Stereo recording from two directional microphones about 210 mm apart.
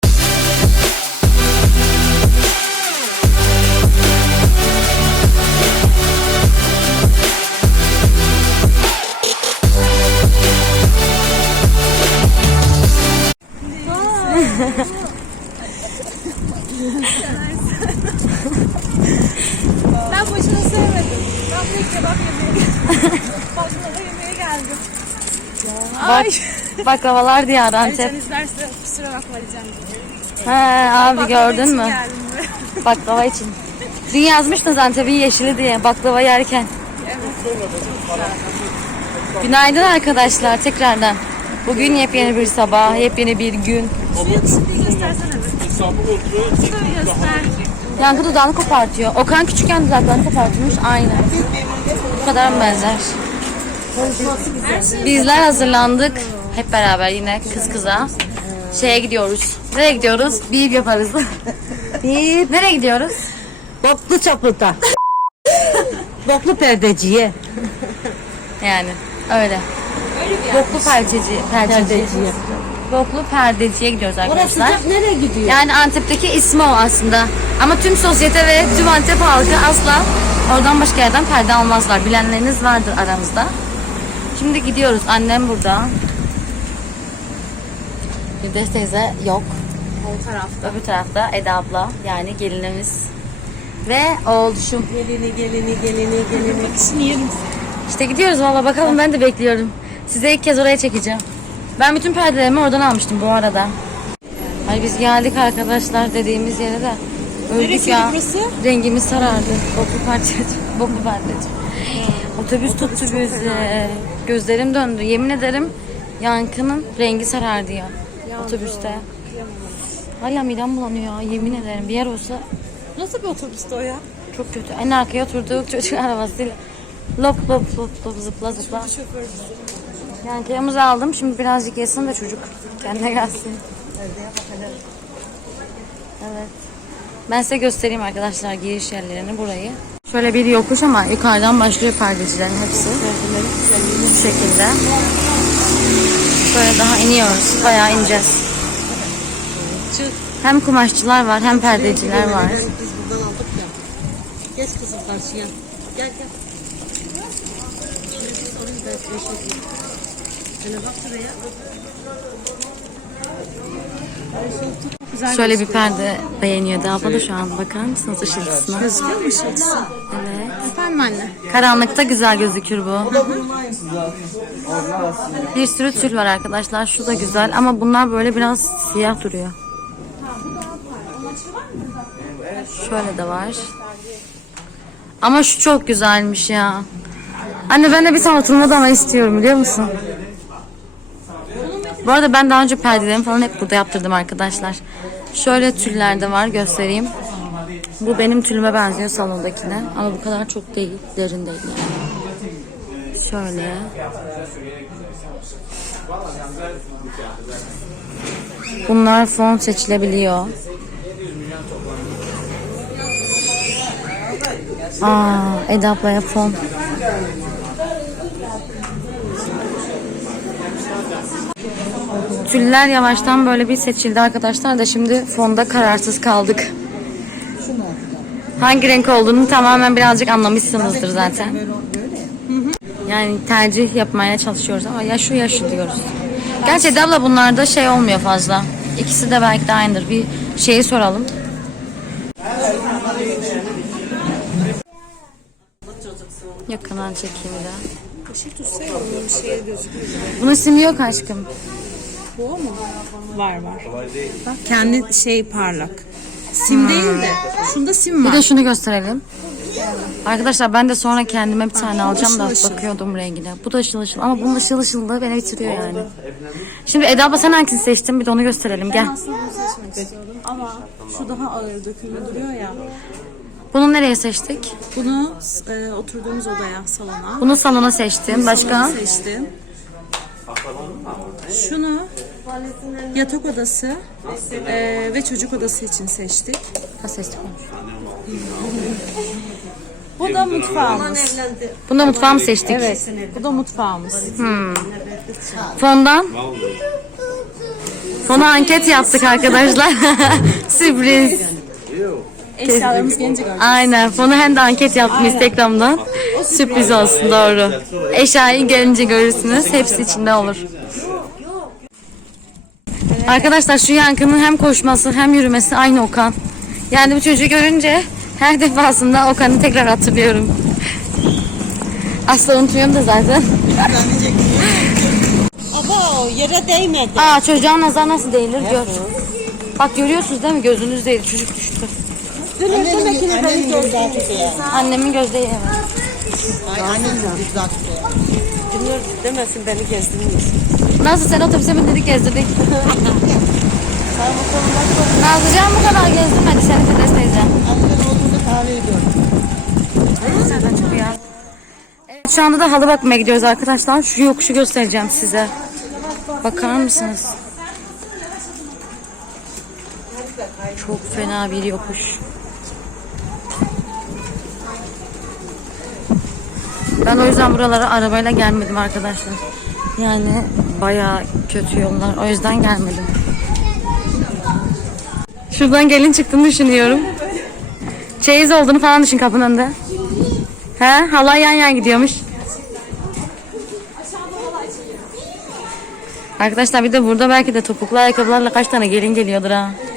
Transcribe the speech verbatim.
Ben boşuna sevmedim. Ben buraya kebap yemeye Başına yemeye geldim. Bak, baklavalar diyarı Antep. Sen izlerse kusura bakma diyeceğim. He abi baklava gördün mü? Baklava için. Dün yazmıştınız Antep'in yeşili diye baklava yerken. Evet. Günaydın arkadaşlar tekrardan. Bugün yepyeni bir sabah, yepyeni bir gün. Şimdi göstersene bir. Şöyle göster. Yankı dudağını kopartıyor. Okan küçükken dudaklarını kopartmış. Aynı. Bu kadar benzer. Bizler hazırlandık. Hep beraber yine kız kıza. Şeye gidiyoruz. Nereye gidiyoruz? Bip yaparız. Bip. Nereye gidiyoruz? Boklu çaplıta. Boklu perdeciye. Yani öyle. Boklu perdeci, perdeciye. Boklu perdeciye gidiyoruz arkadaşlar. Orası nereye gidiyor? Yani Antep'teki ismi o aslında. Ama tüm sosyete ve tüm Antep halkı asla oradan başka yerden perde almazlar. Bilenleriniz vardır aramızda. Şimdi gidiyoruz. Annem burada. Firdevs teyze yok. O tarafta. Öbür tarafta Eda abla. Yani gelinimiz. Ve oğluşum. Gelini gelini gelini gelini. Şimdi yerim. İşte gidiyoruz valla bakalım ben de bekliyorum. Size ilk kez oraya çekeceğim. Ben bütün perdelerimi oradan almıştım bu arada. Ay biz geldik arkadaşlar dediğimiz yere de. Öldük ya. Burası? Rengimiz sarardı. Boklu parçacı. Boklu perdeci. Hmm. Otobüs tuttu bizi. Gözlerim döndü. Yemin ederim Yankı'nın rengi sarardı ya. Yandı. Otobüste. Hala midem bulanıyor ya. Yemin ederim bir yer olsa. Nasıl bir otobüste o ya? Çok kötü. En arkaya oturduk çocuk arabasıyla. Lop lop lop lop zıpla zıpla. Yani kıyamızı aldım. Şimdi birazcık yesin de çocuk kendine gelsin. Evet. Ben size göstereyim arkadaşlar giriş yerlerini burayı. Şöyle bir yokuş ama yukarıdan başlıyor perdecilerin hepsi. Bu şekilde. Böyle daha iniyoruz. Bayağı ineceğiz. Hem kumaşçılar var hem perdeciler var. Biz buradan aldık ya. Geç kızım karşıya. Gel gel. Şöyle bir perde beğeniyordu abla da şu an bakar mısınız ışıltısına? Gözüküyor mu ışıltısı? Evet. Efendim anne? Karanlıkta güzel gözükür bu. Bir sürü tül var arkadaşlar. Şu da güzel ama bunlar böyle biraz siyah duruyor. Şöyle de var. Ama şu çok güzelmiş ya. Anne ben de bir tane oturma odama istiyorum biliyor musun? Bu arada ben daha önce perdelerimi falan hep burada yaptırdım arkadaşlar. Şöyle tüller de var göstereyim. Bu benim tülüme benziyor salondakine. Ama bu kadar çok değil. Derin değil yani. Şöyle. Bunlar fon seçilebiliyor. Aa, Eda ablaya fon. Tüller yavaştan böyle bir seçildi arkadaşlar da şimdi fonda kararsız kaldık. Hangi renk olduğunu tamamen birazcık anlamışsınızdır zaten. Yani tercih yapmaya çalışıyoruz ama ya şu ya şu diyoruz. Gerçi Eda abla bunlarda şey olmuyor fazla. İkisi de belki de aynıdır. Bir şeyi soralım. Yakından çekeyim de. Işık tutsa ya onun şeye gözüküyor. Bunun simi yok aşkım. Bu mu? Var var. Bak kendi şey parlak. Sim hmm. değil de. Şunda sim var. Bir de şunu gösterelim. Arkadaşlar ben de sonra kendime bir tane ha, alacağım da ışıl. Bakıyordum rengine. Bu da ışıl ışıl ama bunun ışıl ışıl da beni bitiriyor yani. Şimdi Eda abla sen hangisini seçtin? Bir de onu gösterelim. Gel. Ben aslında bunu seçmek istiyordum ama şu daha ağır dökümlü duruyor ya. Bunu nereye seçtik? Bunu e, oturduğumuz odaya, salona. Bunu salona seçtim. Bunu başka? Salona seçtim. Şunu yatak odası e, ve çocuk odası için seçtik. Ha seçtik. Bu da mutfağımız. Bunu da mutfağı mı seçtik? Evet. Bu da mutfağımız. Hmm. Fondan? Fona anket yaptık arkadaşlar. Sürpriz. Eşyalarımız gelince göreceğiz. Aynen. Fonu hem de anket yaptım Aynen. Instagram'dan. Sürpriz olsun doğru. Eşyayı gelince görürsünüz. Hepsi içinde olur. Arkadaşlar şu Yankı'nın hem koşması hem yürümesi aynı Okan. Yani bu çocuğu görünce her defasında Okan'ı tekrar hatırlıyorum. Asla unutmuyorum da zaten. Aba yere değmedi. Aa çocuğa nazar nasıl değilir gör. Bak görüyorsunuz değil mi? Gözünüz değil. Çocuk düştü. Annemin, annemin, annemin göz daha tutuyor. Annemin göz değil evet. Ay annemin göz daha tutuyor. Dinliyor demesin beni gezdirmiyorsun. Nasıl sen otobüse bindirdik gezdirdik. Nazlıcan bu kadar gezdirmedi seni Firdevs teyze. Annemin olduğunda kahveyi gördüm. Nereden çıkıyor? Evet, şu anda da halı bakmaya gidiyoruz arkadaşlar. Şu yokuşu göstereceğim size. Bakar mısınız? Çok fena bir yokuş. Ben o yüzden buralara arabayla gelmedim arkadaşlar. Yani bayağı kötü yollar. O yüzden gelmedim. Şuradan gelin çıktığını düşünüyorum. Çeyiz olduğunu falan düşün kapının önünde. He? Halay yan yan gidiyormuş. Arkadaşlar bir de burada belki de topuklu ayakkabılarla kaç tane gelin geliyordur ha.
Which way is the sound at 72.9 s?
Centre (ahead or behind).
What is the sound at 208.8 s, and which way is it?
A woman's voice, 10° right (ahead or behind).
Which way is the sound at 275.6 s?
55° right (ahead or behind).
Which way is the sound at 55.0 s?
Centre (ahead or behind).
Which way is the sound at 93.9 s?
15° left (ahead or behind).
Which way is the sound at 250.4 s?
15° right (ahead or behind).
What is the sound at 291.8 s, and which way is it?
A woman's voice, 5° right (ahead or behind).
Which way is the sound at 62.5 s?
10° left (ahead or behind).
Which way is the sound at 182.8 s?
Centre (ahead or behind).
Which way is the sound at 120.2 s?
Centre (ahead or behind).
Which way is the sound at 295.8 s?
5° right (ahead or behind).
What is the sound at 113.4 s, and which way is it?
A woman's voice, 10° left (ahead or behind).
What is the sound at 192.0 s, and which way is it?
A woman's voice, 5° right (ahead or behind).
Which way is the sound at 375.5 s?
5° right (ahead or behind).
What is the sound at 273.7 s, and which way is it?
Speech, 5° right (ahead or behind).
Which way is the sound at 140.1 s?
10° right (ahead or behind).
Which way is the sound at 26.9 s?
10° left (ahead or behind).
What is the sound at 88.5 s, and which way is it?
A woman's voice, 20° right (ahead or behind).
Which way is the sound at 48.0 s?
15° left (ahead or behind).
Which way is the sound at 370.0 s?
25° right (ahead or behind).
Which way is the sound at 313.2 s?
Centre (ahead or behind).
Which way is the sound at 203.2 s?
10° right (ahead or behind).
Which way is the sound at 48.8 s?
Centre (ahead or behind).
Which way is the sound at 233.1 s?
10° right (ahead or behind).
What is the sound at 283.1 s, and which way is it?
Speech, 50° right (ahead or behind).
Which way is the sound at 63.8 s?
45° left (ahead or behind).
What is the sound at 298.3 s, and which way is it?
A woman's voice, 5° right (ahead or behind).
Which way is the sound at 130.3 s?
Centre (ahead or behind).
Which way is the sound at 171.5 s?
10° right (ahead or behind).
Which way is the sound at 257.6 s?
50° right (ahead or behind).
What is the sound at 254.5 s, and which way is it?
A woman's voice, 50° right (ahead or behind).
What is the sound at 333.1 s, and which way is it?
Speech, 35° right (ahead or behind).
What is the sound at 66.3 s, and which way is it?
Speech, 45° left (ahead or behind).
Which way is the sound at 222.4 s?
10° right (ahead or behind).